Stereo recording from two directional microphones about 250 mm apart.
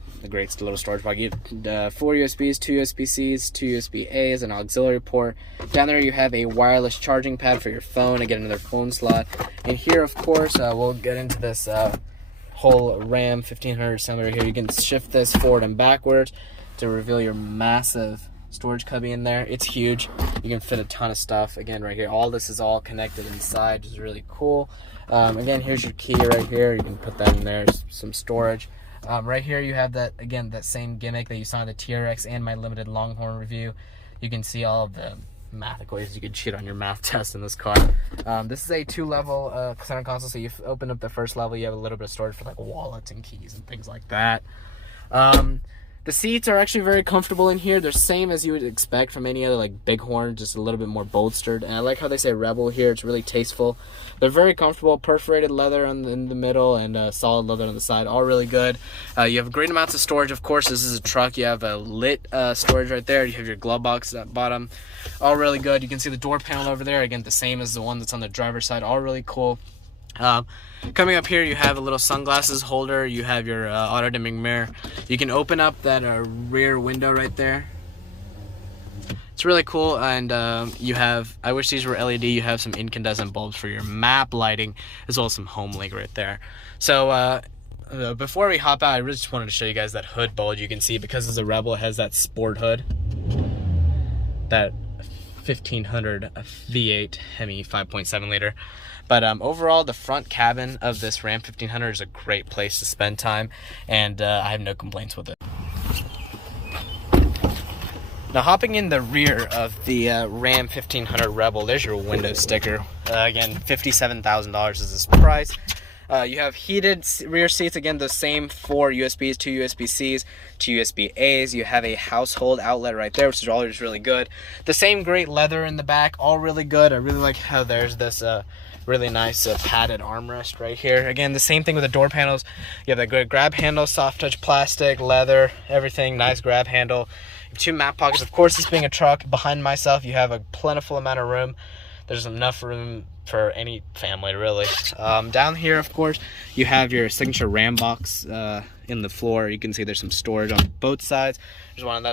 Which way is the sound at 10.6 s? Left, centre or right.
Centre.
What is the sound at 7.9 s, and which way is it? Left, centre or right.
Speech, right.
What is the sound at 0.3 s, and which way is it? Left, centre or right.
Speech, centre.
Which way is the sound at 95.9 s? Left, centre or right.
Left.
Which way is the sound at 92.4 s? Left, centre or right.
Left.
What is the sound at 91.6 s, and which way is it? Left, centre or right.
Speech, left.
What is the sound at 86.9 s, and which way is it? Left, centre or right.
Speech, centre.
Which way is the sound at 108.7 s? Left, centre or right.
Centre.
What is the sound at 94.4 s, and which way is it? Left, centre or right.
Speech, left.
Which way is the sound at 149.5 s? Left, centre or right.
Centre.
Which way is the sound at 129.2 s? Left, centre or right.
Centre.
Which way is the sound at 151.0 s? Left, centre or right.
Centre.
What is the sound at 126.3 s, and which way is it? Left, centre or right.
Speech, centre.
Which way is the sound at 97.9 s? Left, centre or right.
Centre.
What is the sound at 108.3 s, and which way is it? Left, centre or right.
Speech, centre.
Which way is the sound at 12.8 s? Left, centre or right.
Right.